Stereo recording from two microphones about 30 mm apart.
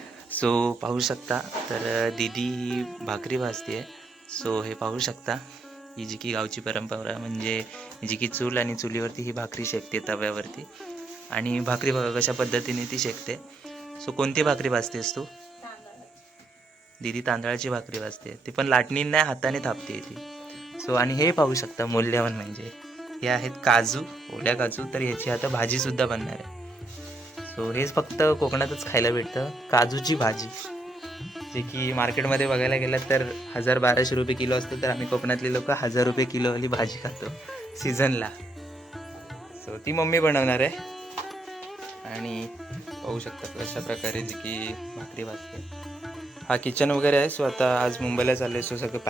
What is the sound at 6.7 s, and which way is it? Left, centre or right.
Speech, left.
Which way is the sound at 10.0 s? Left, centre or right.
Left.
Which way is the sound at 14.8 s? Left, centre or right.
Centre.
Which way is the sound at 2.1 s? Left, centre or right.
Centre.